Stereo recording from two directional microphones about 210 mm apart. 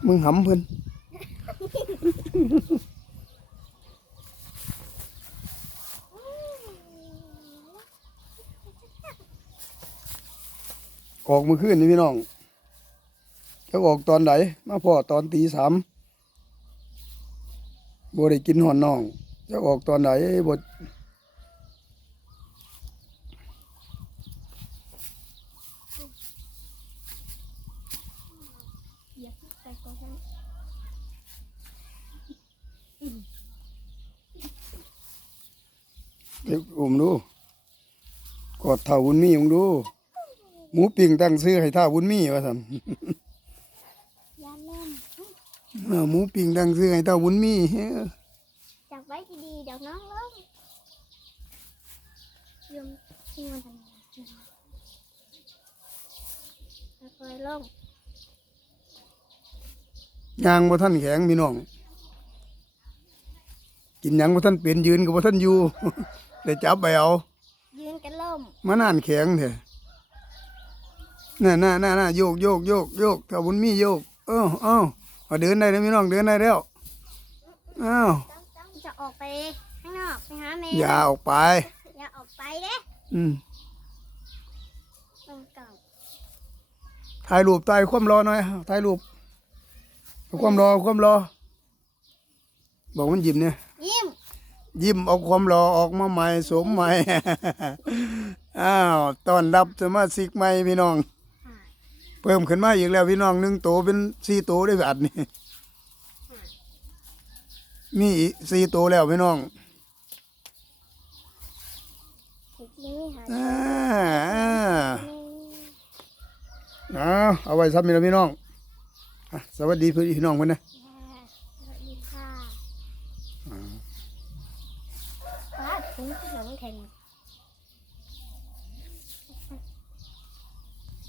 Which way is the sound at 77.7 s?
Centre (ahead or behind).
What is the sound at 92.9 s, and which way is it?
Speech, centre (ahead or behind).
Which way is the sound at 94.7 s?
5° left (ahead or behind).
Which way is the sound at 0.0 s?
30° left (ahead or behind).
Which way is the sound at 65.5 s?
5° left (ahead or behind).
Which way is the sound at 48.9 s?
Centre (ahead or behind).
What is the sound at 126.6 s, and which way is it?
Chicken, 5° left (ahead or behind).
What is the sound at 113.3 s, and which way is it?
Groan, centre (ahead or behind).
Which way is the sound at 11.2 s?
10° left (ahead or behind).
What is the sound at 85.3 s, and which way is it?
Chicken, centre (ahead or behind).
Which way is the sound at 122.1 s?
10° left (ahead or behind).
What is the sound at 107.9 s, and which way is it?
Speech, centre (ahead or behind).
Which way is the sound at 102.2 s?
Centre (ahead or behind).